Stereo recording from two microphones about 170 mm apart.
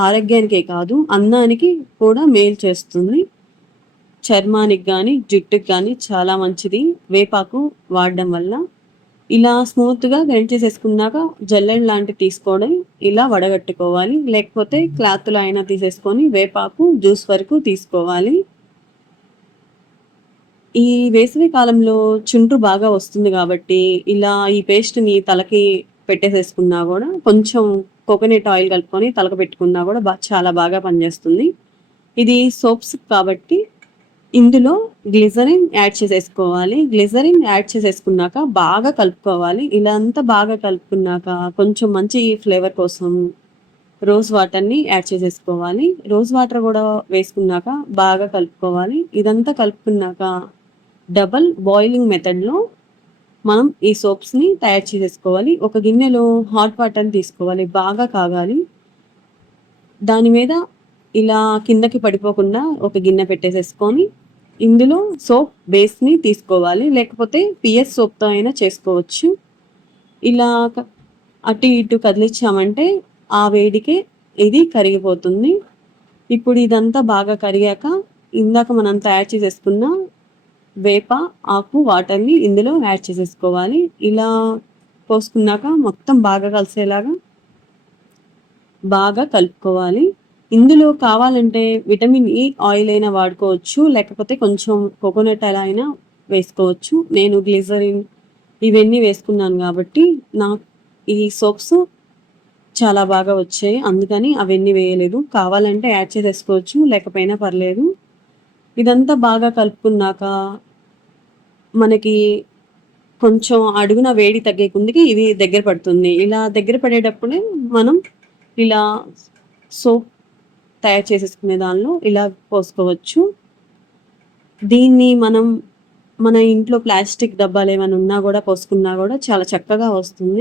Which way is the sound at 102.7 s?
25° left (ahead or behind).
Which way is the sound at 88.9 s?
25° left (ahead or behind).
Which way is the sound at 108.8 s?
25° left (ahead or behind).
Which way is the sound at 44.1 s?
25° left (ahead or behind).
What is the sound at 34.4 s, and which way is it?
Speech, 25° left (ahead or behind).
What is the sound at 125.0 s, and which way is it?
Speech, 30° left (ahead or behind).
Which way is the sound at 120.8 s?
30° left (ahead or behind).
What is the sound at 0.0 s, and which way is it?
Speech, 25° left (ahead or behind).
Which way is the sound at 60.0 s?
25° left (ahead or behind).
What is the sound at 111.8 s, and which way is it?
Speech, 25° left (ahead or behind).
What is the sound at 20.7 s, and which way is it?
Speech, 30° left (ahead or behind).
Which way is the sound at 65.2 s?
25° left (ahead or behind).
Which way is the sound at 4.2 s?
30° left (ahead or behind).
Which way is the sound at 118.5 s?
30° left (ahead or behind).